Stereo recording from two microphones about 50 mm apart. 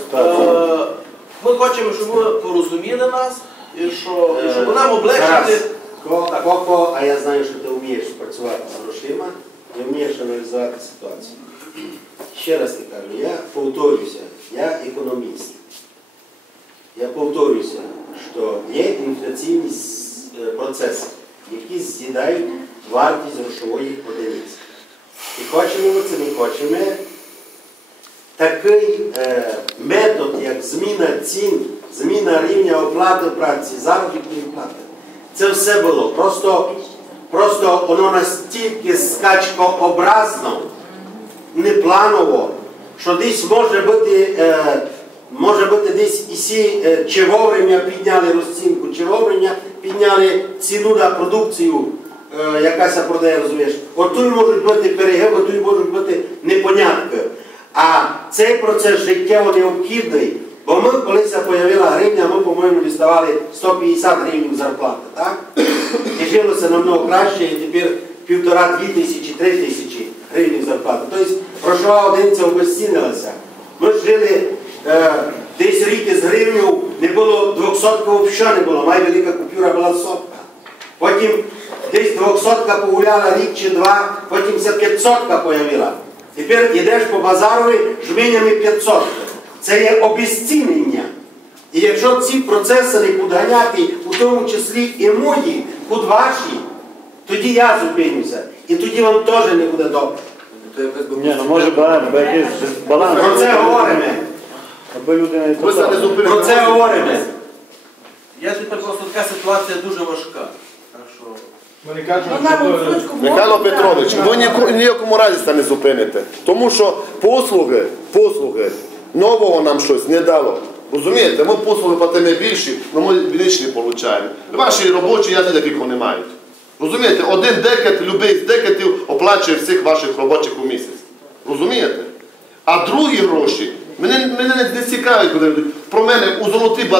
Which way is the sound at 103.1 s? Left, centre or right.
Centre.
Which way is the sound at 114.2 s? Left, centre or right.
Left.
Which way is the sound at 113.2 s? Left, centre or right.
Left.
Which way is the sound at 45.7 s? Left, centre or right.
Centre.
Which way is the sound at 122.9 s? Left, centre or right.
Left.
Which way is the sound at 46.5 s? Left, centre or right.
Centre.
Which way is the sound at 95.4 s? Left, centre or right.
Centre.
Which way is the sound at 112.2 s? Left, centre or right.
Centre.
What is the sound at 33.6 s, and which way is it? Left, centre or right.
Speech, centre.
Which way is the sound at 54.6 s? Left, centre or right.
Centre.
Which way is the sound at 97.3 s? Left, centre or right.
Centre.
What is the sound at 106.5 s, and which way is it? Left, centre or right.
A man's voice, centre.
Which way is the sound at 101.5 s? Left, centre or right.
Right.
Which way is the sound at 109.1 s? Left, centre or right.
Centre.